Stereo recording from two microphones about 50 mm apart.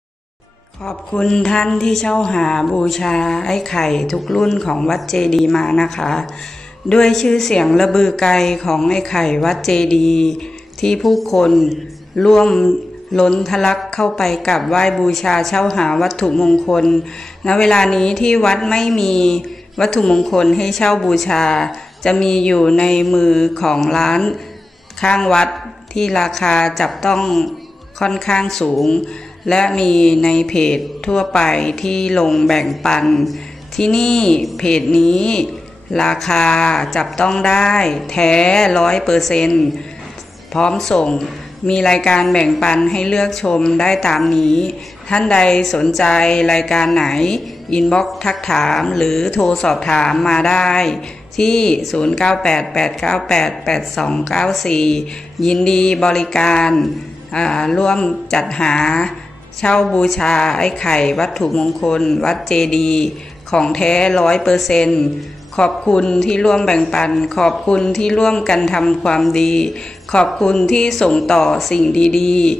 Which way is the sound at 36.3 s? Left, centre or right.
Centre.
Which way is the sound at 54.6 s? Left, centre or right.
Centre.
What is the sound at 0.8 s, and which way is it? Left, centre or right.
Speech, centre.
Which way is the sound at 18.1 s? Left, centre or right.
Centre.